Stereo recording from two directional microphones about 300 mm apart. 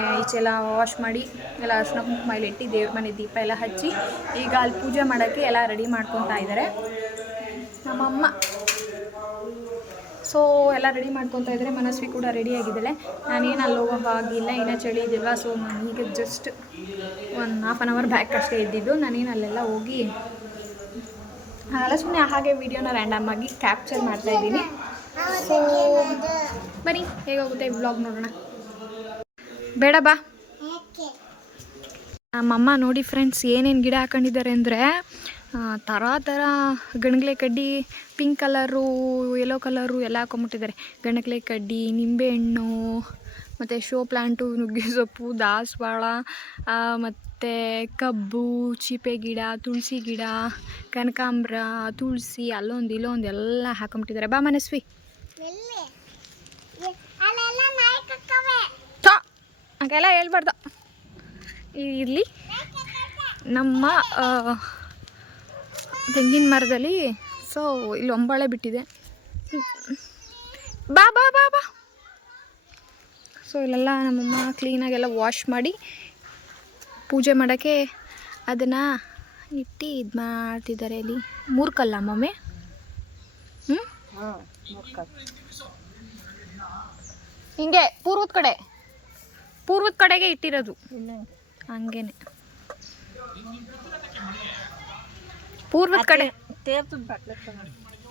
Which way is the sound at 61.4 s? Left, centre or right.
Centre.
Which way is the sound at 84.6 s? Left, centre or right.
Centre.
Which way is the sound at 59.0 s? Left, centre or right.
Centre.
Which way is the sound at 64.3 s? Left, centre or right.
Centre.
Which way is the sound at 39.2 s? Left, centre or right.
Centre.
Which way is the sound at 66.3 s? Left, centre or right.
Centre.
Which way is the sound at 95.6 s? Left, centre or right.
Centre.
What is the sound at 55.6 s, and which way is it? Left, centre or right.
A child's voice, right.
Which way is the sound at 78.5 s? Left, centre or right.
Centre.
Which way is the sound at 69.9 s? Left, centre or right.
Centre.